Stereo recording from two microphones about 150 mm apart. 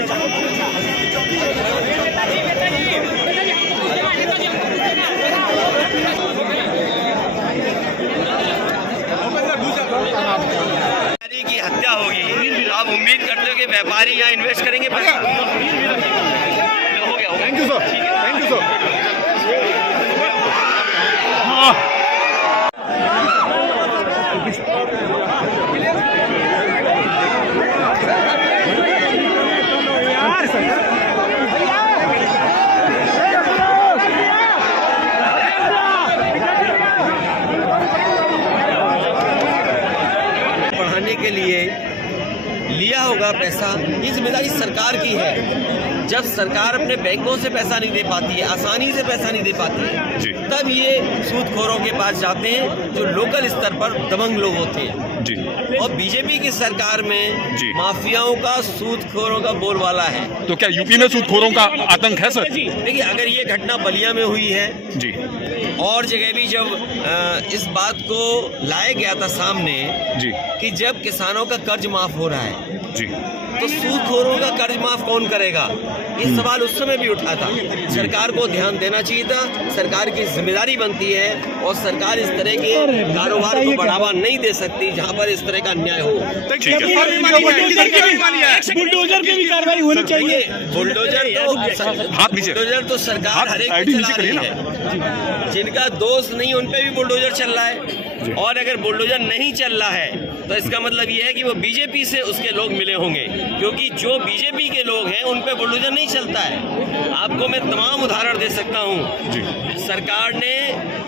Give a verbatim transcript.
की हत्या होगी, आप उम्मीद करते हो कि व्यापारी यहाँ इन्वेस्ट करेंगे? हो गया, thank you sir, thank you sir. बढ़ाने के लिए लिया होगा पैसा, ये जिम्मेदारी सरकार की है। जब सरकार अपने बैंकों से पैसा नहीं दे पाती है, आसानी से पैसा नहीं दे पाती है, तब ये सूदखोरों के पास जाते हैं जो लोकल स्तर पर दबंग लोग होते हैं जी। और बीजेपी की सरकार में माफियाओं का, सूदखोरों का बोलबाला है। तो क्या यूपी में सूदखोरों का आतंक है सर? देखिए, अगर ये घटना बलिया में हुई है जी, और जगह भी जब आ, इस बात को लाया गया था सामने जी कि जब किसानों का कर्ज माफ हो रहा है जी, तो सूदखोरों का कर्ज माफ कौन करेगा? ये सवाल उस समय भी उठा था। सरकार को ध्यान देना चाहिए था, सरकार की जिम्मेदारी बनती है, और सरकार इस तरह के कारोबार को बढ़ावा नहीं दे सकती जहां पर इस तरह का अन्याय हो। बुलडोजर की भी कार्रवाई होनी चाहिए। बुलडोजर तो बुलडोजर तो सरकार हर एक चला रही है, जिनका दोष नहीं उन पे भी बुलडोजर चल रहा है। और अगर बुलडोजर नहीं चल रहा है तो इसका मतलब ये है कि वो बीजेपी से उसके लोग मिले होंगे, क्योंकि जो बीजेपी के लोग हैं उन पे बुलडोजर नहीं चलता है। आपको मैं तमाम उदाहरण दे सकता हूँ। सरकार ने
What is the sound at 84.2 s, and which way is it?
A man's voice, 15° right (ahead or behind).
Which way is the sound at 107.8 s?
25° right (ahead or behind).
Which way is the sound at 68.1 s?
20° right (ahead or behind).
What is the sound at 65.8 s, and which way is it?
A man's voice, 15° right (ahead or behind).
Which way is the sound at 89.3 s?
50° right (ahead or behind).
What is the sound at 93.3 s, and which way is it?
A man's voice, 20° right (ahead or behind).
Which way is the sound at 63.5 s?
20° right (ahead or behind).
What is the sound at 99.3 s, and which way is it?
A man's voice, 90° right.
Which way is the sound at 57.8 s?
20° right (ahead or behind).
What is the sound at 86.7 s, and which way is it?
A man's voice, 50° right (ahead or behind).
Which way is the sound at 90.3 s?
20° right (ahead or behind).